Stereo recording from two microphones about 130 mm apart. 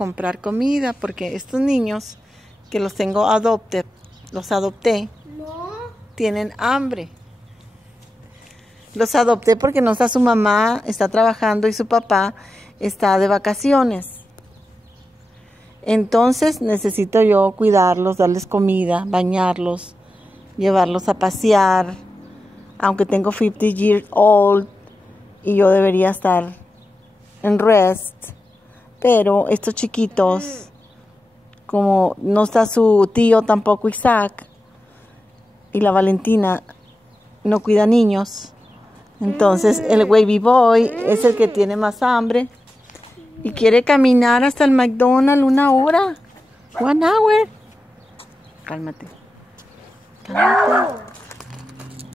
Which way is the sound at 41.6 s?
5° right (ahead or behind).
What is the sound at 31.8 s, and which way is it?
A woman's voice, 5° right (ahead or behind).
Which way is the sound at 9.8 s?
10° right (ahead or behind).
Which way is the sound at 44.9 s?
15° left (ahead or behind).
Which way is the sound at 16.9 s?
20° right (ahead or behind).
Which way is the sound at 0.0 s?
10° right (ahead or behind).